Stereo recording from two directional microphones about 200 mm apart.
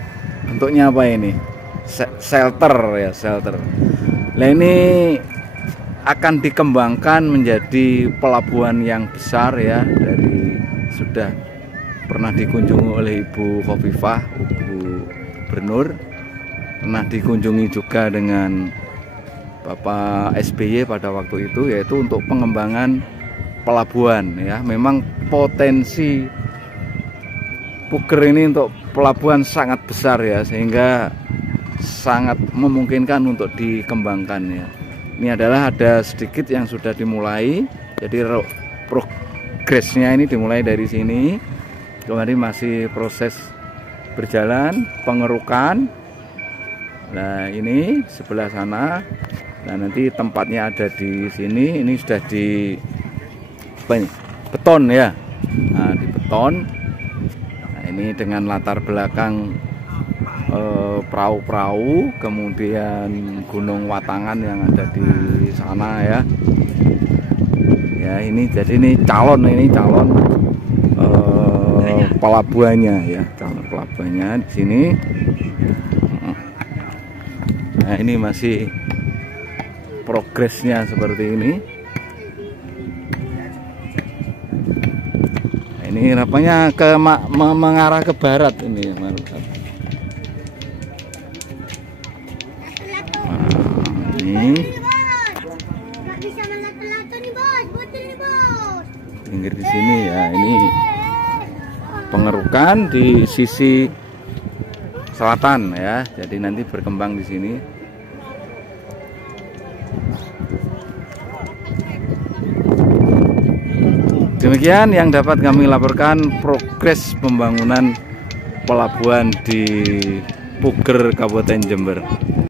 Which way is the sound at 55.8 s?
5° right (ahead or behind).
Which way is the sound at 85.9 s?
15° right (ahead or behind).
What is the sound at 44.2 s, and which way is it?
Speech, 10° right (ahead or behind).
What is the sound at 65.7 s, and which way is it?
Speech, 5° right (ahead or behind).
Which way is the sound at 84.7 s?
55° left (ahead or behind).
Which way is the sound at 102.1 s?
20° left (ahead or behind).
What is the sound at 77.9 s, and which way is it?
Speech, centre (ahead or behind).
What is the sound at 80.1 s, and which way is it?
Speech, 10° right (ahead or behind).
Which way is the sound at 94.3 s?
45° right (ahead or behind).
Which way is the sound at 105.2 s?
5° left (ahead or behind).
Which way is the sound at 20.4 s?
Centre (ahead or behind).